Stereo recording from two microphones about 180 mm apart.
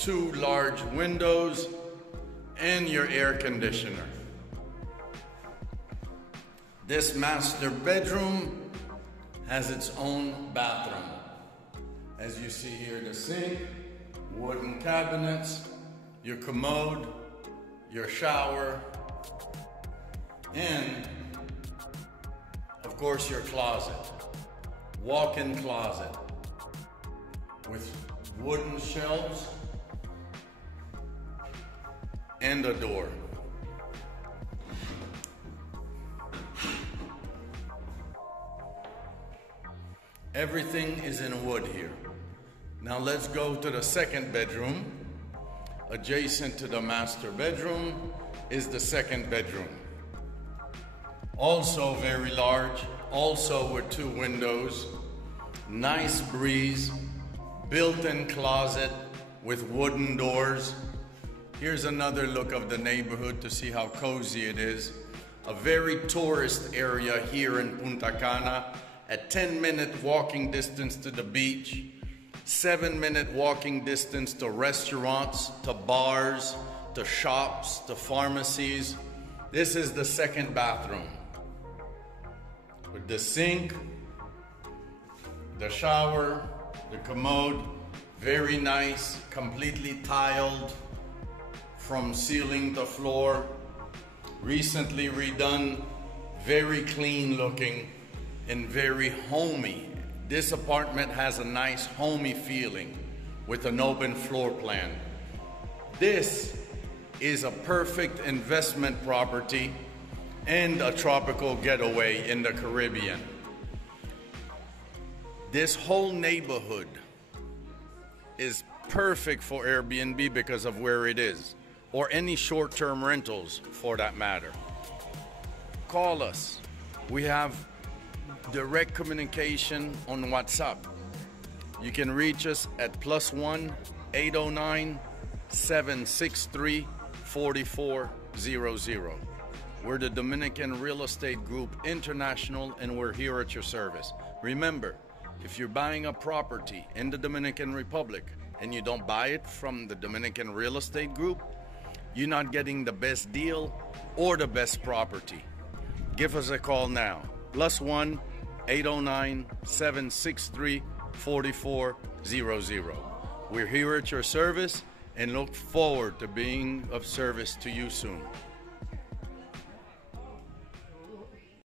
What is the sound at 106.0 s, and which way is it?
A man's voice, centre (ahead or behind).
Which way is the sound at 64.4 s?
Centre (ahead or behind).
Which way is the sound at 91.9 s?
15° right (ahead or behind).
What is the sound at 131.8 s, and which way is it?
Speech, centre (ahead or behind).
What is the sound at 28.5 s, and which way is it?
Speech, 15° right (ahead or behind).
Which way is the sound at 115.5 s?
5° left (ahead or behind).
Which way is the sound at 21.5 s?
Centre (ahead or behind).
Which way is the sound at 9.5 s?
5° left (ahead or behind).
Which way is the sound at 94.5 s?
5° right (ahead or behind).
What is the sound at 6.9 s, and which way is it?
A man's voice, 10° left (ahead or behind).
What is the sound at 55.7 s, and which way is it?
A man's voice, 10° left (ahead or behind).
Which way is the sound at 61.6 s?
Centre (ahead or behind).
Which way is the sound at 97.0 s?
10° right (ahead or behind).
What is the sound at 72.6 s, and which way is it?
A man's voice, centre (ahead or behind).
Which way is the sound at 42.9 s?
5° left (ahead or behind).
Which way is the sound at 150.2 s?
5° left (ahead or behind).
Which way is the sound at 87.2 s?
5° right (ahead or behind).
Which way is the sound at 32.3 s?
15° left (ahead or behind).